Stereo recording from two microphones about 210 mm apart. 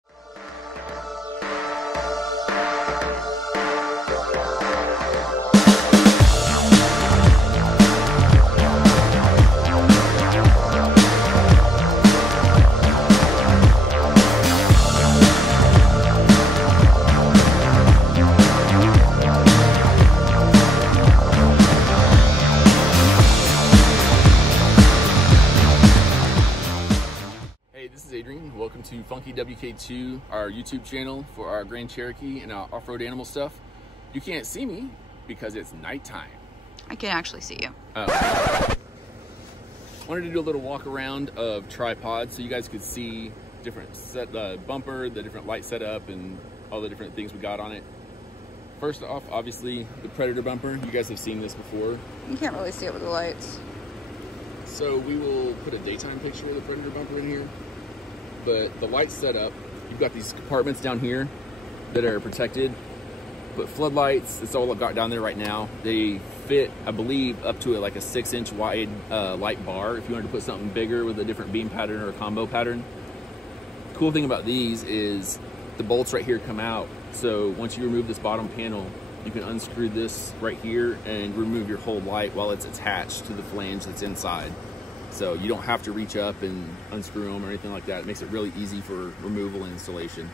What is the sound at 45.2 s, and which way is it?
Speech, 5° left (ahead or behind).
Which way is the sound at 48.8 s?
5° left (ahead or behind).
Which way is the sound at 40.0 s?
Centre (ahead or behind).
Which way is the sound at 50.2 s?
30° left (ahead or behind).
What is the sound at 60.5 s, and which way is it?
Speech, 10° left (ahead or behind).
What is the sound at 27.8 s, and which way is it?
Speech, centre (ahead or behind).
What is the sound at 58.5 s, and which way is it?
Speech, 40° left (ahead or behind).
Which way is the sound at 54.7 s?
40° left (ahead or behind).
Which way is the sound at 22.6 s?
Centre (ahead or behind).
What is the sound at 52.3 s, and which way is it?
Speech, 5° left (ahead or behind).